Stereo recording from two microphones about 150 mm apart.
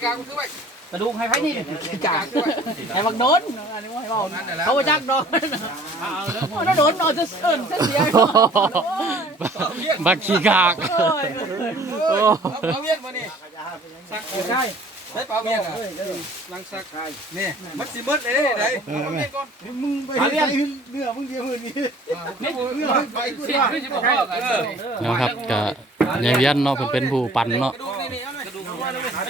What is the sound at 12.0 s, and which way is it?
Speech, 20° right (ahead or behind).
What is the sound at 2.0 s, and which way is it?
Speech, 25° left (ahead or behind).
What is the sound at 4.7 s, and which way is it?
Speech, 10° left (ahead or behind).